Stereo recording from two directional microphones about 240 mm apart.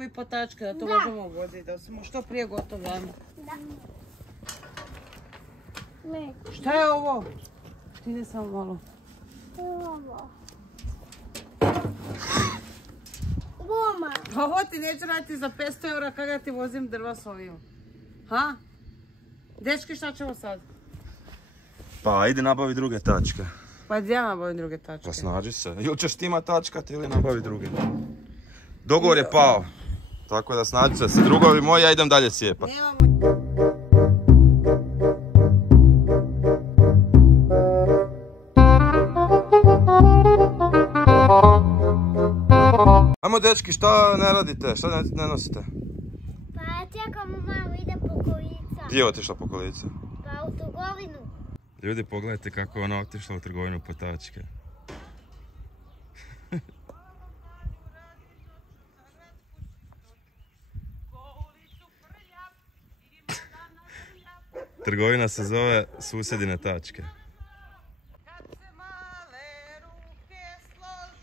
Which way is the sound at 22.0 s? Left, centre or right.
Centre.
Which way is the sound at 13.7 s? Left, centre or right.
Centre.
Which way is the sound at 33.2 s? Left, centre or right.
Centre.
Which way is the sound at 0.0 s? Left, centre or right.
Centre.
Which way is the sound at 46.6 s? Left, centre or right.
Centre.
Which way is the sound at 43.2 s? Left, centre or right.
Centre.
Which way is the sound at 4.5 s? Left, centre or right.
Centre.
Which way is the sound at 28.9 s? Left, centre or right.
Centre.